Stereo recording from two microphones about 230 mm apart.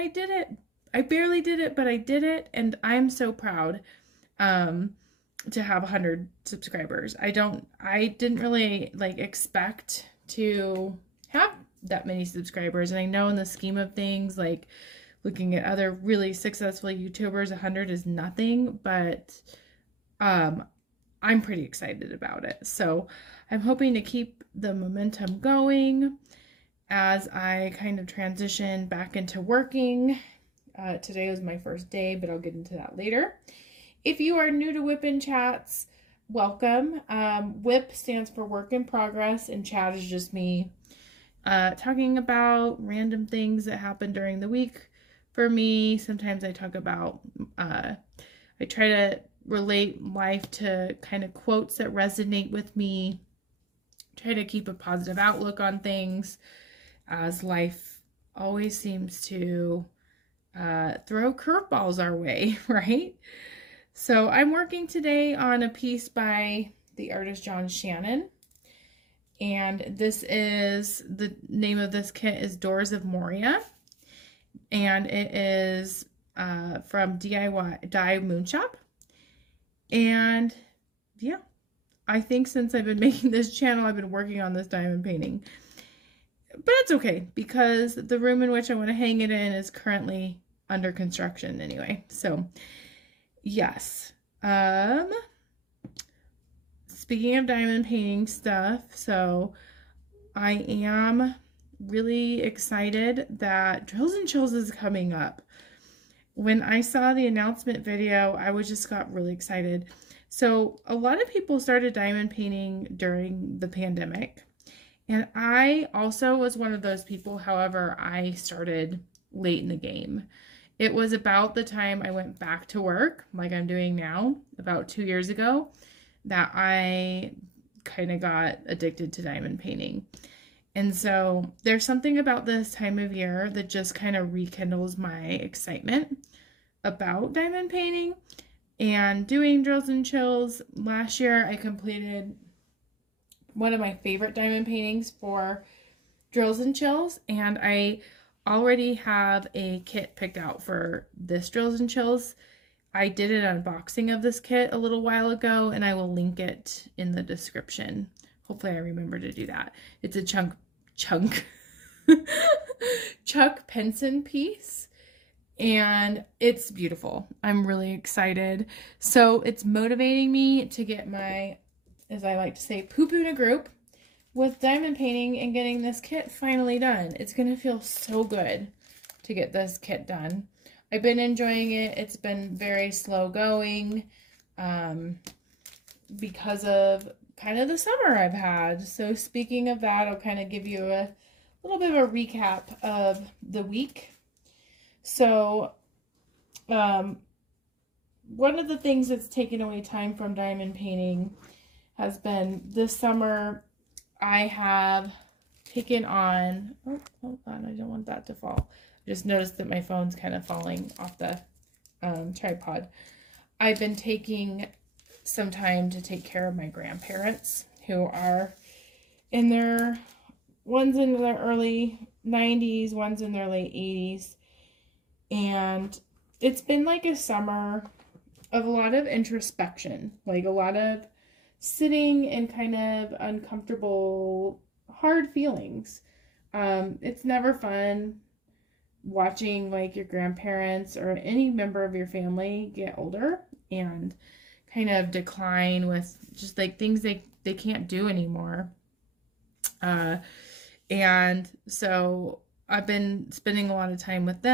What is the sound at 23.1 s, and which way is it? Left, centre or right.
Speech, right.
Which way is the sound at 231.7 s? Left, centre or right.
Right.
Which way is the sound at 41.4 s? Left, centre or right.
Right.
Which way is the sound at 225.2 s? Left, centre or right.
Right.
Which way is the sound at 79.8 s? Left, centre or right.
Right.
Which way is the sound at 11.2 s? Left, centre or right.
Right.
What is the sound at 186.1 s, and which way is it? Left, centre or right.
Speech, right.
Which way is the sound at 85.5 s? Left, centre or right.
Right.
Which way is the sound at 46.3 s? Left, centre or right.
Right.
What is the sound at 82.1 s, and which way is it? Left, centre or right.
Speech, right.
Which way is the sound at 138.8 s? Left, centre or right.
Right.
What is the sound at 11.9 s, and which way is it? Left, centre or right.
Speech, right.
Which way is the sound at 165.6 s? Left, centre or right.
Right.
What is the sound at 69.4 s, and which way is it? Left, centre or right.
Speech, right.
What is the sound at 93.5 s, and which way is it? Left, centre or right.
Speech, right.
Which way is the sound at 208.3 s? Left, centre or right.
Right.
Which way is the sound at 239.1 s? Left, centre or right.
Right.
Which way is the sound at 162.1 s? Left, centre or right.
Right.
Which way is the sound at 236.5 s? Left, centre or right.
Right.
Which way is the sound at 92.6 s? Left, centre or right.
Right.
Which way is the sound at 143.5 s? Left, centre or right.
Right.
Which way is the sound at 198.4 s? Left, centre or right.
Right.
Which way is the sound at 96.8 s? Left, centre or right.
Right.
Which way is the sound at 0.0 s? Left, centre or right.
Right.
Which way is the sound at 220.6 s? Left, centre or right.
Right.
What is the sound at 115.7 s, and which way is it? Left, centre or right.
Speech, right.